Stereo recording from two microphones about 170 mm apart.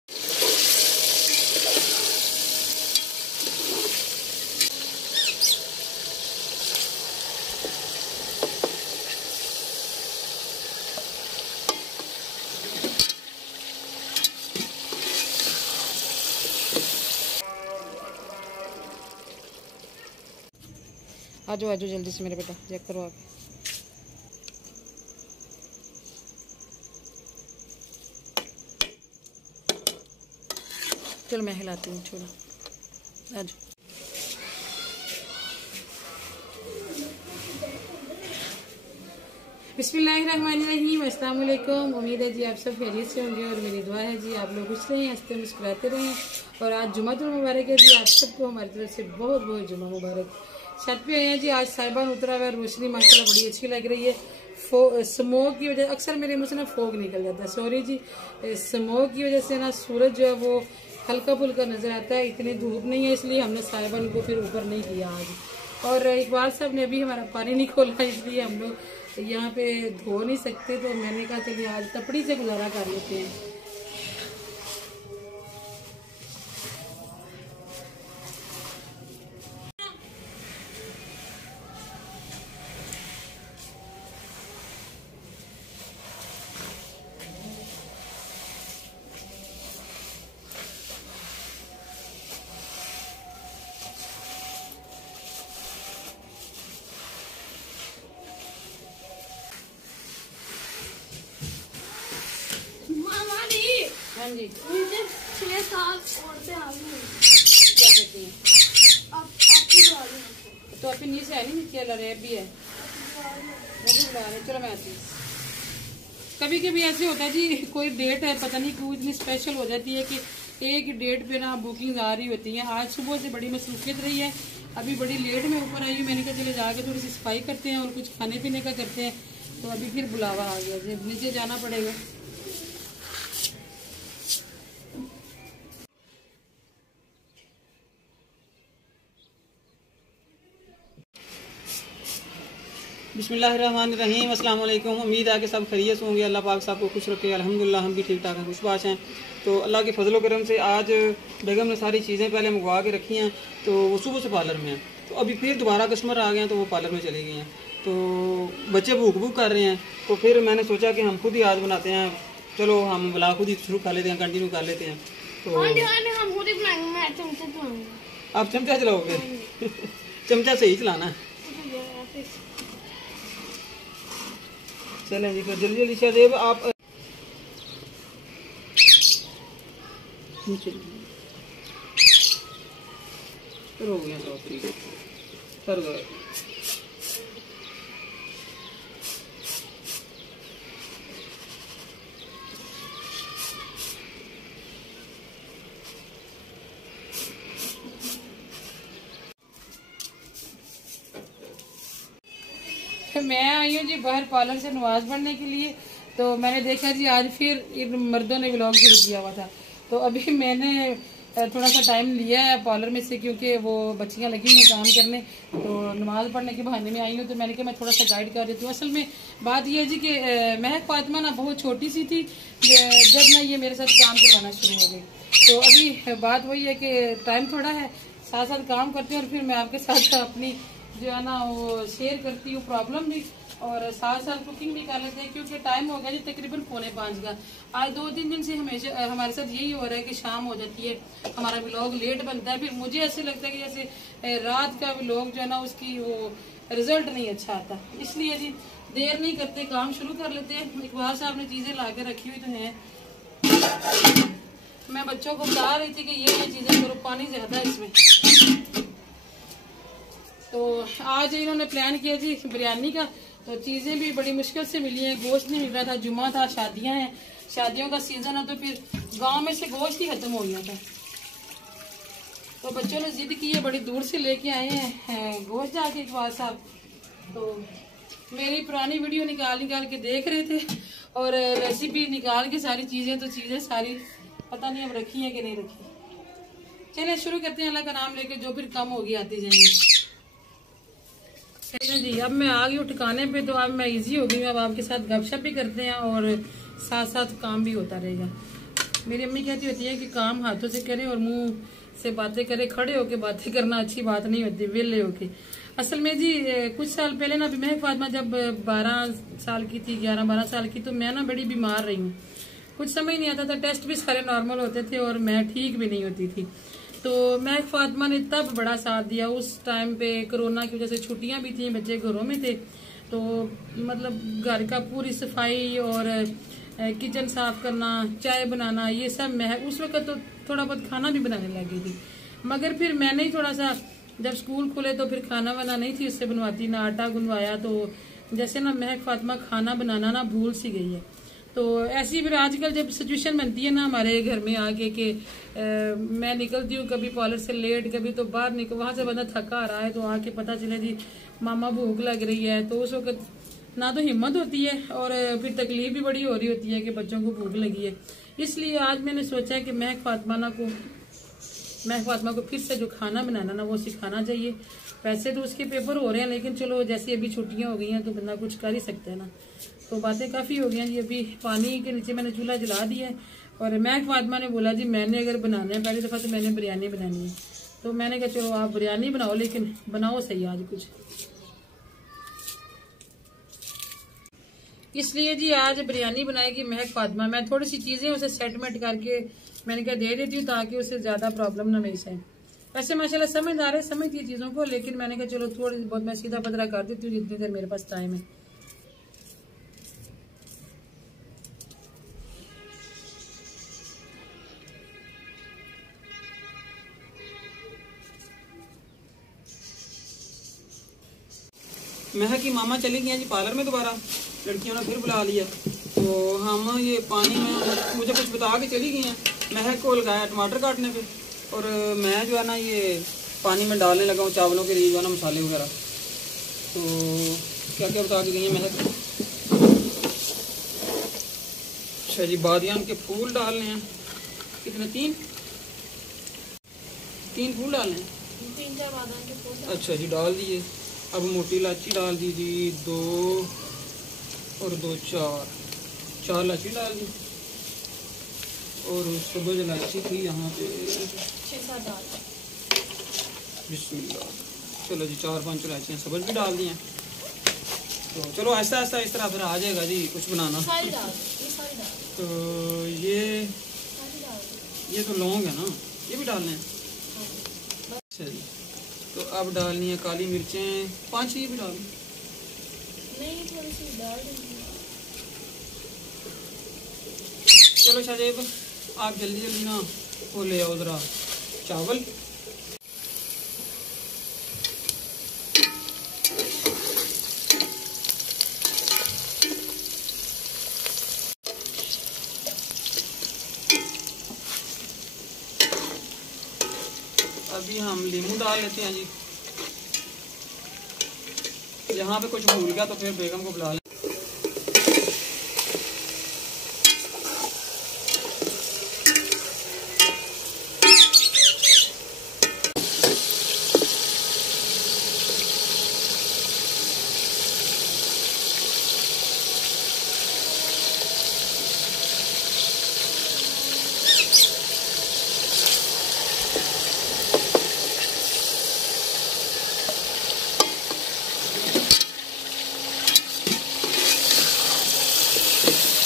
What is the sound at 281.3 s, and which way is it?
Speech, 5° left (ahead or behind).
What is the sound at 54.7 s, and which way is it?
A woman's voice, 10° right (ahead or behind).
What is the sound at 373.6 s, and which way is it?
A man's voice, 10° right (ahead or behind).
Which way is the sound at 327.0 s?
10° right (ahead or behind).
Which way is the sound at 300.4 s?
5° right (ahead or behind).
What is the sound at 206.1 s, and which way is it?
A woman's voice, 15° left (ahead or behind).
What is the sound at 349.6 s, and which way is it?
A man's voice, 5° right (ahead or behind).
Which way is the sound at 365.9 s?
5° right (ahead or behind).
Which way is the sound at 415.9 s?
5° right (ahead or behind).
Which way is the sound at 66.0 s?
10° right (ahead or behind).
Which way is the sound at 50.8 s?
20° right (ahead or behind).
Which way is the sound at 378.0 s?
10° right (ahead or behind).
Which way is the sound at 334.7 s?
5° right (ahead or behind).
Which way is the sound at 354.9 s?
15° right (ahead or behind).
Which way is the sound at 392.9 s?
10° right (ahead or behind).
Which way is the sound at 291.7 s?
Centre (ahead or behind).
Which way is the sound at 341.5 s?
5° right (ahead or behind).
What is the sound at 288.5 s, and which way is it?
Speech, 5° left (ahead or behind).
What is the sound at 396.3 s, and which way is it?
Speech, 10° right (ahead or behind).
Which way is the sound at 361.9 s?
5° right (ahead or behind).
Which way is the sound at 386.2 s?
5° right (ahead or behind).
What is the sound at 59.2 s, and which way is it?
A woman's voice, 20° right (ahead or behind).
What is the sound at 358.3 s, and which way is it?
A man's voice, 10° right (ahead or behind).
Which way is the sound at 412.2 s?
Centre (ahead or behind).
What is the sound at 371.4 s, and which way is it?
A man's voice, 10° right (ahead or behind).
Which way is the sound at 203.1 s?
5° left (ahead or behind).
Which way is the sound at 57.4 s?
20° right (ahead or behind).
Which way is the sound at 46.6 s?
25° right (ahead or behind).